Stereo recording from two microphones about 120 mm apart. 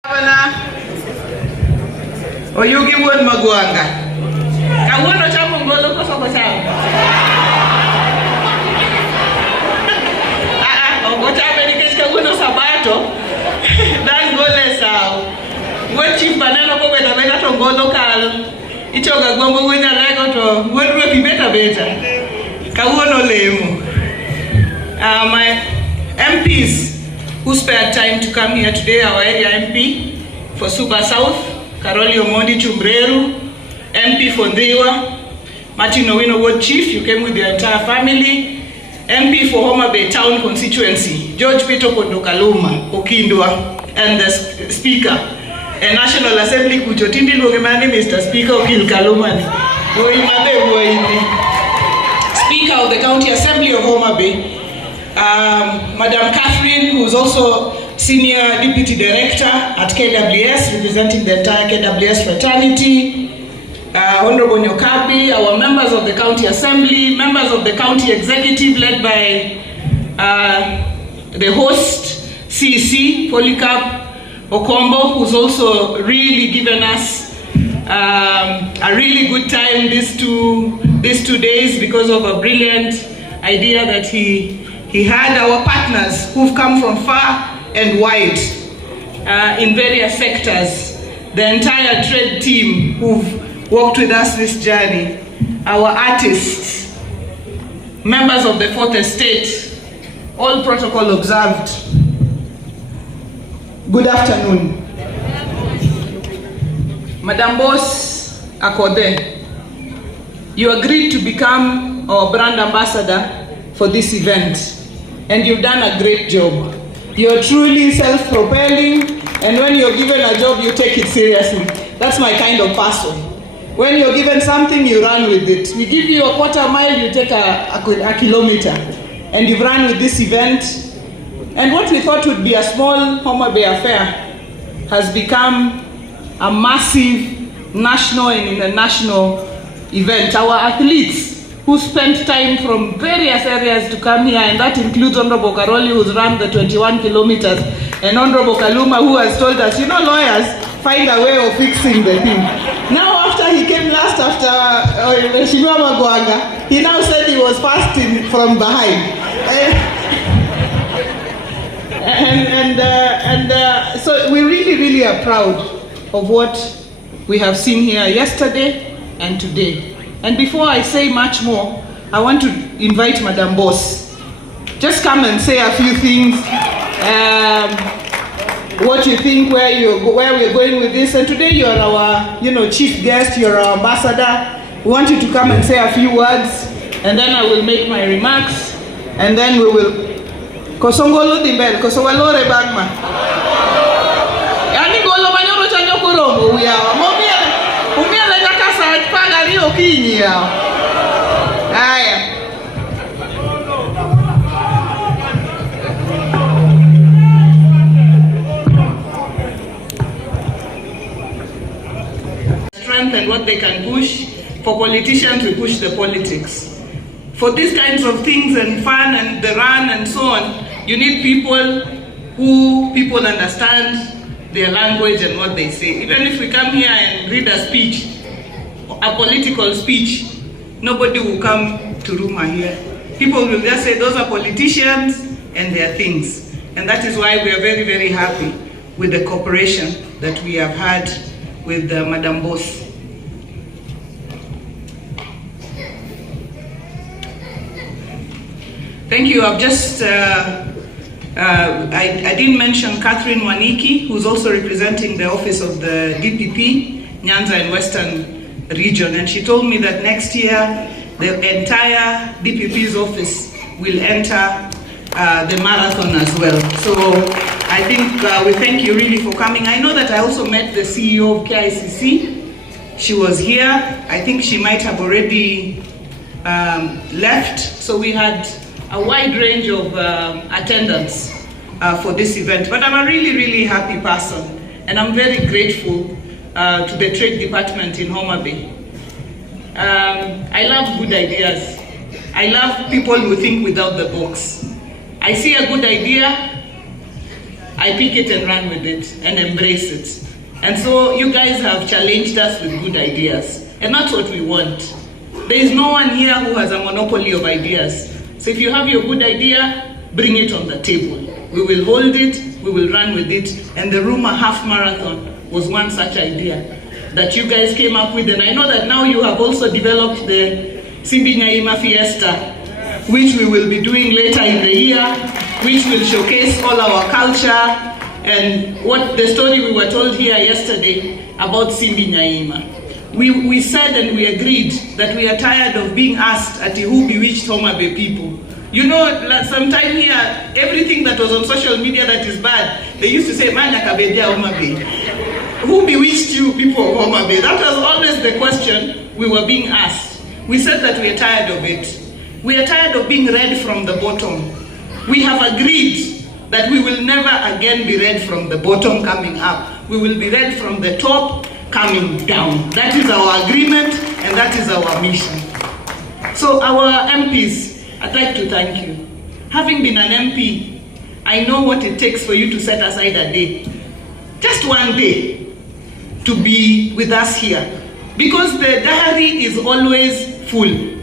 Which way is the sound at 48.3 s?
5° right (ahead or behind).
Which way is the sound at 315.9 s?
20° left (ahead or behind).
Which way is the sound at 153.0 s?
30° left (ahead or behind).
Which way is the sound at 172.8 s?
5° left (ahead or behind).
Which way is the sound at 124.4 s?
30° left (ahead or behind).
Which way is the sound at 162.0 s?
30° left (ahead or behind).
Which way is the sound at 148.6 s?
Centre (ahead or behind).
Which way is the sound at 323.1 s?
20° left (ahead or behind).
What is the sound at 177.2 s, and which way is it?
A woman's voice, centre (ahead or behind).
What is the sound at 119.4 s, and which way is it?
A man's voice, 30° left (ahead or behind).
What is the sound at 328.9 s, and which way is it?
A man's voice, 20° left (ahead or behind).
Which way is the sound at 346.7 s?
25° left (ahead or behind).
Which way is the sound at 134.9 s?
20° left (ahead or behind).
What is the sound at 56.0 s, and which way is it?
Speech, 55° left (ahead or behind).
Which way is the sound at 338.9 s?
25° left (ahead or behind).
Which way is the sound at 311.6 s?
25° left (ahead or behind).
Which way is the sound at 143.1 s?
Centre (ahead or behind).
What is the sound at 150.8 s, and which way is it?
Speech, 35° left (ahead or behind).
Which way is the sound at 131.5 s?
35° left (ahead or behind).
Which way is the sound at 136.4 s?
10° left (ahead or behind).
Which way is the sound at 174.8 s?
5° left (ahead or behind).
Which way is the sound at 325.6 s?
25° left (ahead or behind).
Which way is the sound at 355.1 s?
20° left (ahead or behind).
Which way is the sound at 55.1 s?
50° left (ahead or behind).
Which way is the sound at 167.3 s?
Centre (ahead or behind).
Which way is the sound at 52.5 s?
55° left (ahead or behind).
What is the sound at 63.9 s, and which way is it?
A man's voice, 50° left (ahead or behind).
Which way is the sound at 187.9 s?
25° left (ahead or behind).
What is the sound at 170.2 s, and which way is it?
A woman's voice, centre (ahead or behind).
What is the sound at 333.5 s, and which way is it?
A man's voice, 20° left (ahead or behind).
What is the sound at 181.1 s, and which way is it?
A man's voice, 30° left (ahead or behind).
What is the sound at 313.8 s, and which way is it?
A man's voice, 25° left (ahead or behind).